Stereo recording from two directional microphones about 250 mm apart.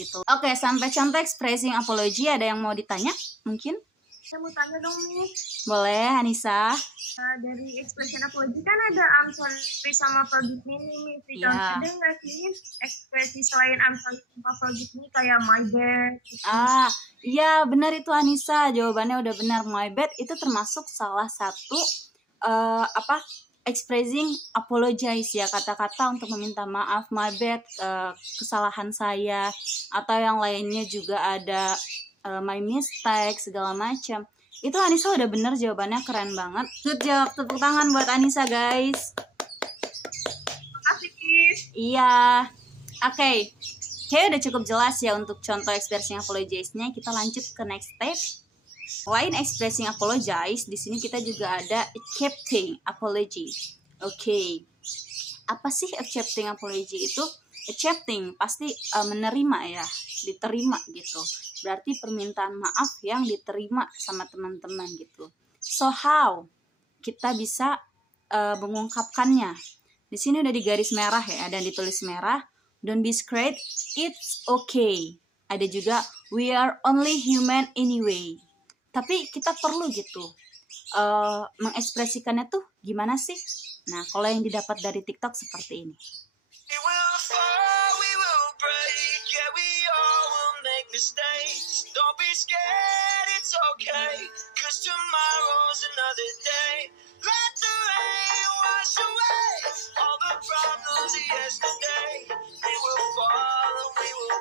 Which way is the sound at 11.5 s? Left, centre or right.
Centre.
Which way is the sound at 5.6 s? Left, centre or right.
Centre.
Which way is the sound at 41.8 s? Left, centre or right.
Centre.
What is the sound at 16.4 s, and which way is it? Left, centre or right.
Speech, centre.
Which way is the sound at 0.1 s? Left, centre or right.
Centre.